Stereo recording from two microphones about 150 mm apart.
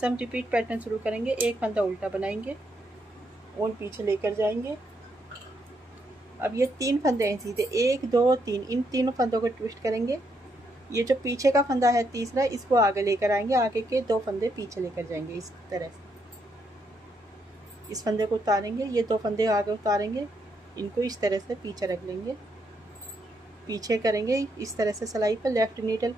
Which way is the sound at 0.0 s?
5° right (ahead or behind).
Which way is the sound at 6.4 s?
20° right (ahead or behind).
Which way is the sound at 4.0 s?
15° right (ahead or behind).